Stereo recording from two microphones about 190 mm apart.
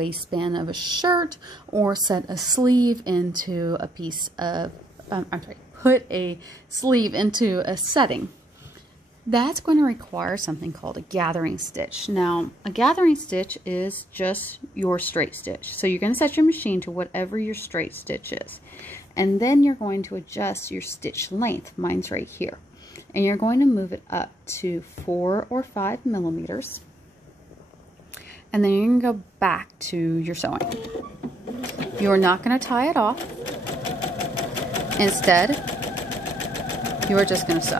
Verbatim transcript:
waistband of a shirt, or set a sleeve into a piece of, um, I'm sorry, put a sleeve into a setting. That's going to require something called a gathering stitch. Now, a gathering stitch is just your straight stitch. So you're going to set your machine to whatever your straight stitch is. And then you're going to adjust your stitch length. Mine's right here. And you're going to move it up to four or five millimeters. And then you're going to go back to your sewing. You're not going to tie it off. Instead, you are just going to sew.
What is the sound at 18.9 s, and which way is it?
Speech, 15° left (ahead or behind).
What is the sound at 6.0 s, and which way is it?
Speech, 20° right (ahead or behind).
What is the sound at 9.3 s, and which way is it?
Speech, 25° right (ahead or behind).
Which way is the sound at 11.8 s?
5° right (ahead or behind).